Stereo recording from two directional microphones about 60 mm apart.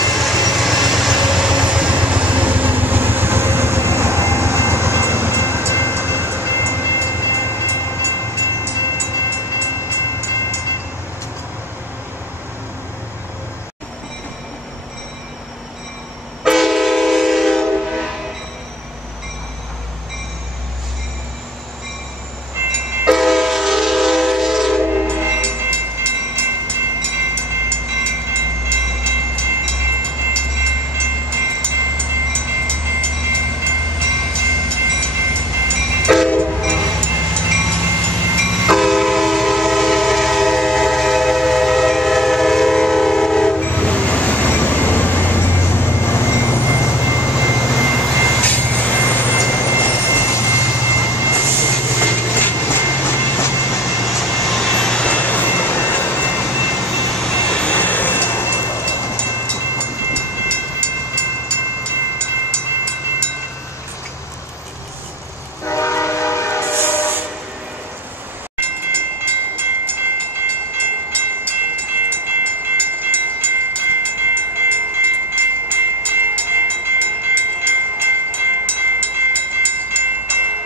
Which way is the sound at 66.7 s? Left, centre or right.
Right.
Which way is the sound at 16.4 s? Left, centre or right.
Centre.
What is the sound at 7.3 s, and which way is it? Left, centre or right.
Train, right.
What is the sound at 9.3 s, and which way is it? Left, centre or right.
Train, right.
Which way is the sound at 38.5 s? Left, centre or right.
Centre.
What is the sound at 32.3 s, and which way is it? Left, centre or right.
Train, centre.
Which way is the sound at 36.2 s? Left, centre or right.
Centre.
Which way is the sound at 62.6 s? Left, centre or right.
Right.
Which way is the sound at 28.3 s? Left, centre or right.
Right.